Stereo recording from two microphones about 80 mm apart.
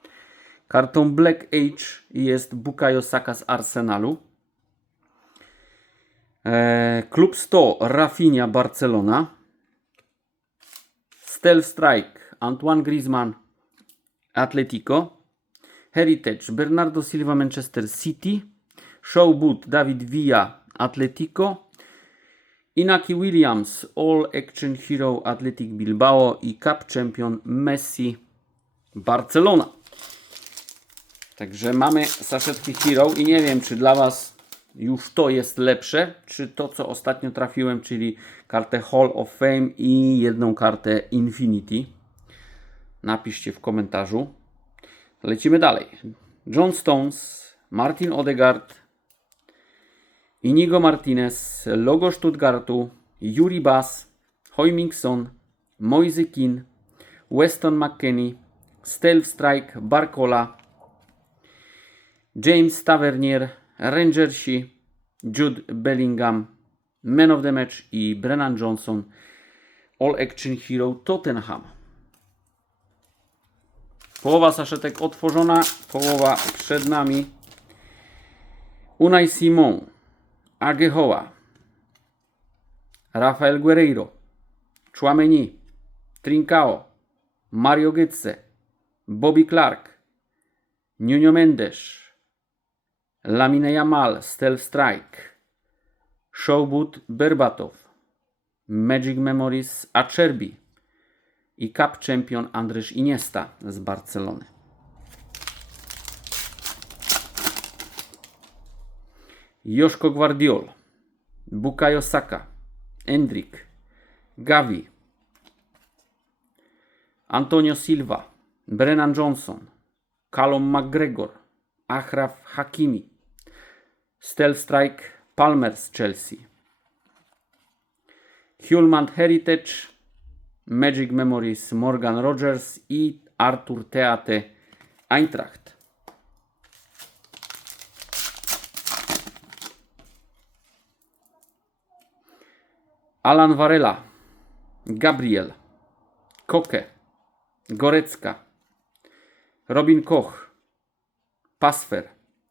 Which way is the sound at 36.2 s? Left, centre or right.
Right.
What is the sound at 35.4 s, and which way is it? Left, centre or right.
Speech, centre.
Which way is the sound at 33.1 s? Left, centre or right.
Right.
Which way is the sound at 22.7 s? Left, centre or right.
Right.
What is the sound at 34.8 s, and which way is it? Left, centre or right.
Speech, right.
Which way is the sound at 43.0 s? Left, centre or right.
Centre.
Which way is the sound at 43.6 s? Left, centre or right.
Centre.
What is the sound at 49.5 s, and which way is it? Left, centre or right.
Speech, right.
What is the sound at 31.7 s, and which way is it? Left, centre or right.
Speech, right.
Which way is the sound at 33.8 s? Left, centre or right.
Right.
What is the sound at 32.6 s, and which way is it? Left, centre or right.
Speech, right.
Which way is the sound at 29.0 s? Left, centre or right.
Centre.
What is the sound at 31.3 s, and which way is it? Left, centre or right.
Speech, centre.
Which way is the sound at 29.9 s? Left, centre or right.
Right.